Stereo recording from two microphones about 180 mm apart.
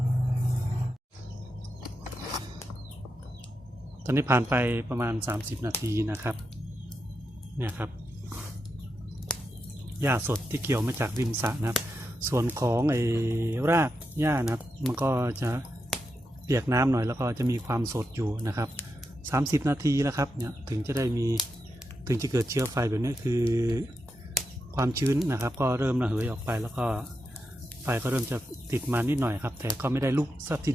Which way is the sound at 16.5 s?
15° right (ahead or behind).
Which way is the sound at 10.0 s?
10° right (ahead or behind).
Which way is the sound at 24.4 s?
Centre (ahead or behind).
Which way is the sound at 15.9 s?
5° left (ahead or behind).